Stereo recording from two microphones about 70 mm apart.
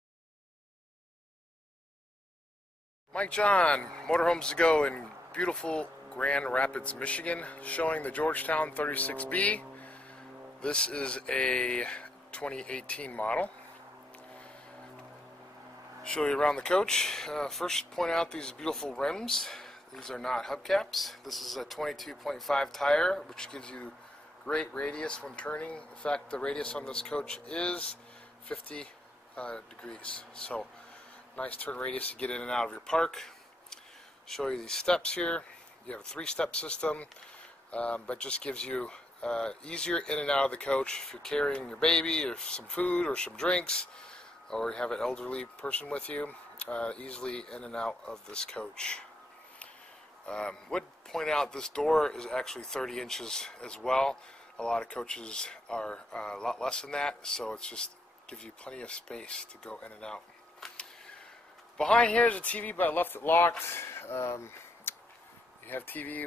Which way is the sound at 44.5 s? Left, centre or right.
Centre.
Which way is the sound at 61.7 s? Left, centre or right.
Centre.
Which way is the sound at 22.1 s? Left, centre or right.
Centre.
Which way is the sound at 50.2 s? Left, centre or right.
Centre.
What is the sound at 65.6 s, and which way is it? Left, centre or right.
Speech, left.